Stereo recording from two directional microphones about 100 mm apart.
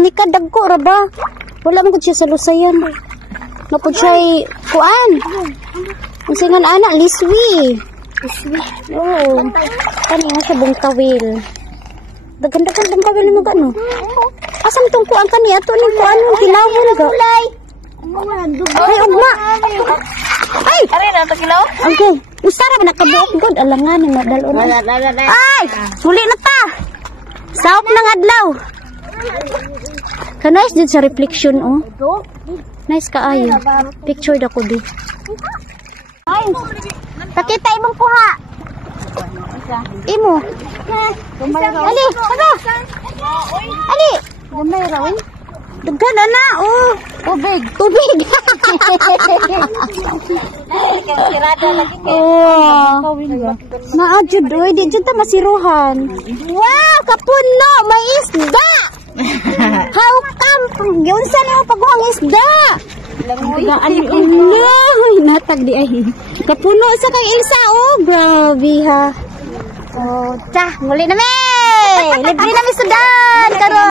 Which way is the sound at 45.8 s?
Centre (ahead or behind).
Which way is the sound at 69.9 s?
25° left (ahead or behind).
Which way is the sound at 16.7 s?
45° left (ahead or behind).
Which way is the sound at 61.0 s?
30° left (ahead or behind).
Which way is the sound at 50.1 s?
60° left (ahead or behind).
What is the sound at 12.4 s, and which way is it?
Speech, 20° left (ahead or behind).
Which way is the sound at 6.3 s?
35° left (ahead or behind).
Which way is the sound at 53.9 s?
35° left (ahead or behind).